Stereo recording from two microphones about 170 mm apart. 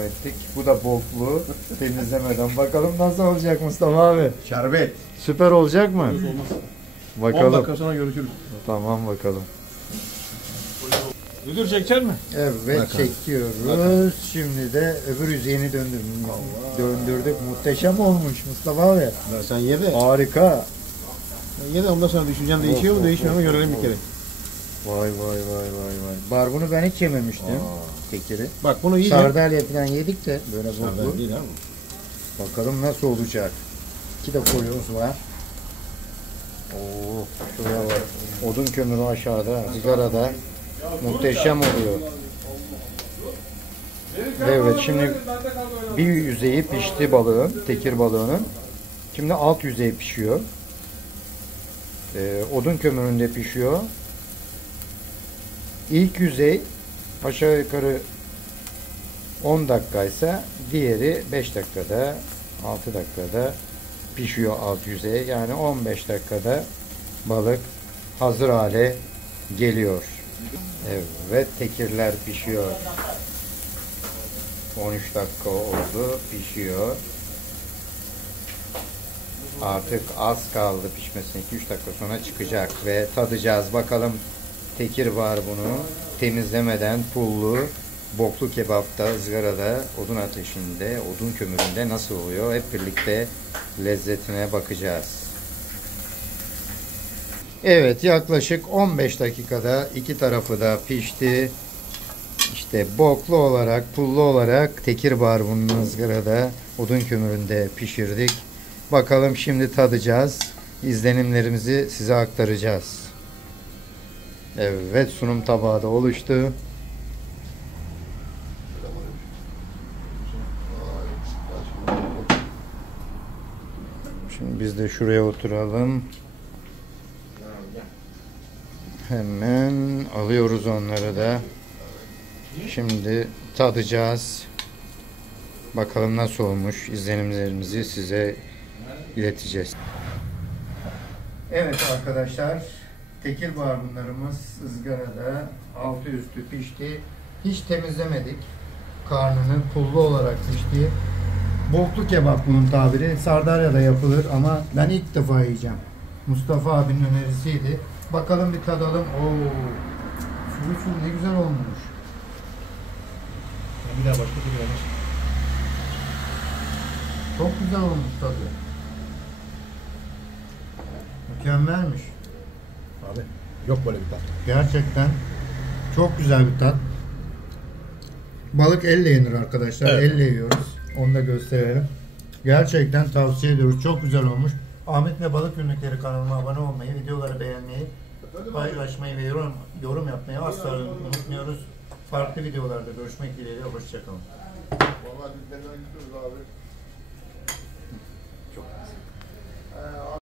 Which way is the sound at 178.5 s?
90° left.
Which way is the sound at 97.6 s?
5° left (ahead or behind).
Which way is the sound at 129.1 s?
Centre (ahead or behind).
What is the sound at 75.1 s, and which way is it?
Speech, 5° left (ahead or behind).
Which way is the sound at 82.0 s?
10° left (ahead or behind).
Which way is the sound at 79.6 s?
10° left (ahead or behind).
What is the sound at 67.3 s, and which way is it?
Speech, 15° left (ahead or behind).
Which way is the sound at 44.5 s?
10° left (ahead or behind).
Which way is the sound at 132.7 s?
Centre (ahead or behind).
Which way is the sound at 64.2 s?
10° left (ahead or behind).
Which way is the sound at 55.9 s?
10° left (ahead or behind).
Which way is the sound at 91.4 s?
10° left (ahead or behind).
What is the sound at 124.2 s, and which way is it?
Speech, 20° right (ahead or behind).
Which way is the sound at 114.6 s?
5° left (ahead or behind).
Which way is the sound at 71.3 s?
10° left (ahead or behind).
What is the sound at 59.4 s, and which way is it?
Speech, 10° left (ahead or behind).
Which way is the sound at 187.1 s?
10° left (ahead or behind).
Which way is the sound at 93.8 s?
10° left (ahead or behind).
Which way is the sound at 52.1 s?
10° left (ahead or behind).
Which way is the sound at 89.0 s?
10° left (ahead or behind).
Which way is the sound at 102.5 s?
Centre (ahead or behind).